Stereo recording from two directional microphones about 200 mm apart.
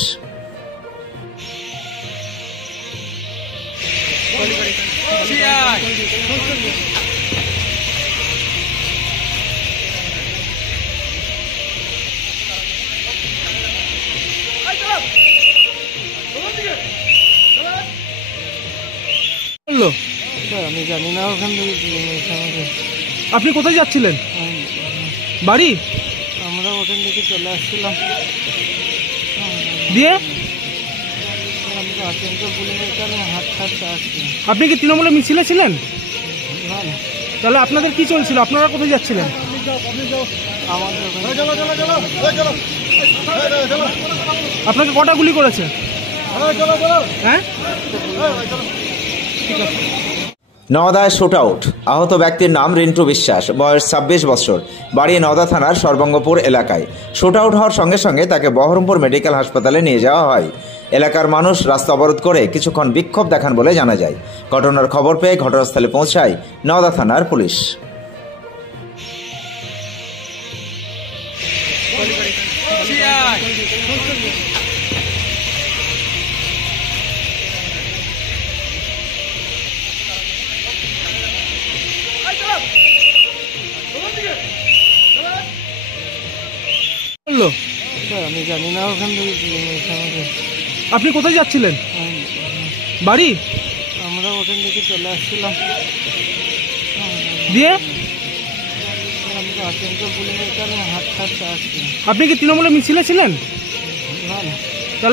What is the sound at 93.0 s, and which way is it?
Speech, 25° right (ahead or behind).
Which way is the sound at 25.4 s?
25° right (ahead or behind).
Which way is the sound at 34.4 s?
30° right (ahead or behind).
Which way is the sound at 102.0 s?
30° right (ahead or behind).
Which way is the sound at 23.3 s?
25° right (ahead or behind).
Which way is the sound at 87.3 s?
30° right (ahead or behind).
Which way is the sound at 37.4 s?
30° right (ahead or behind).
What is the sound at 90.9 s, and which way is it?
Speech, 30° right (ahead or behind).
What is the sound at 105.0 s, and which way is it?
Speech, 40° right (ahead or behind).